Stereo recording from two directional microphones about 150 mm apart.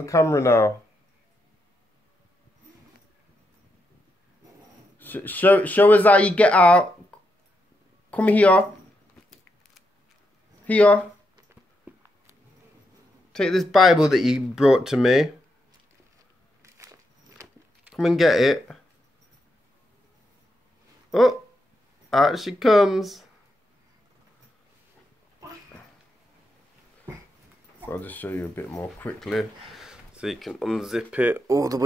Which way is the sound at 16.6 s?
20° right (ahead or behind).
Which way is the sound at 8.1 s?
10° left (ahead or behind).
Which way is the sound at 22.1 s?
Centre (ahead or behind).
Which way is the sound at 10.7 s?
10° left (ahead or behind).